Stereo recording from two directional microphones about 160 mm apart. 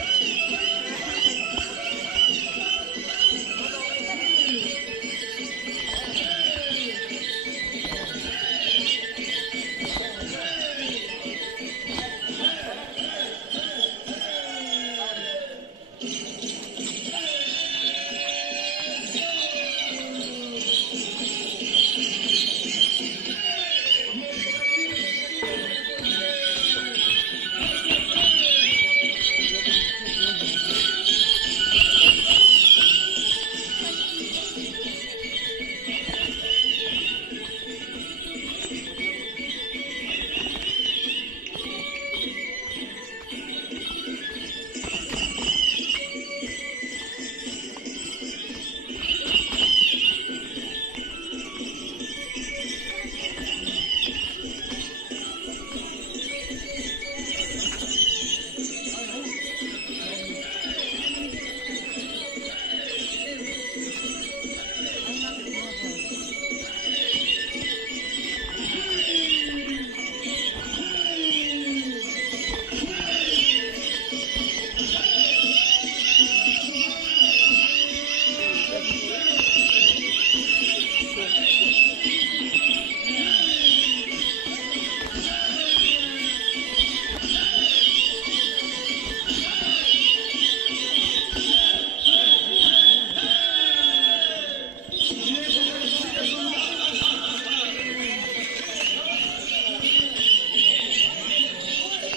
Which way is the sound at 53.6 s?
55° right (ahead or behind).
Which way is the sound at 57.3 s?
80° right.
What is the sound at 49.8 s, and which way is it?
Music, 55° right (ahead or behind).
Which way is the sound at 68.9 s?
50° right (ahead or behind).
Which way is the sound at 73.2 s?
5° left (ahead or behind).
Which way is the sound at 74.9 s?
30° left (ahead or behind).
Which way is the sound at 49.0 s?
55° right (ahead or behind).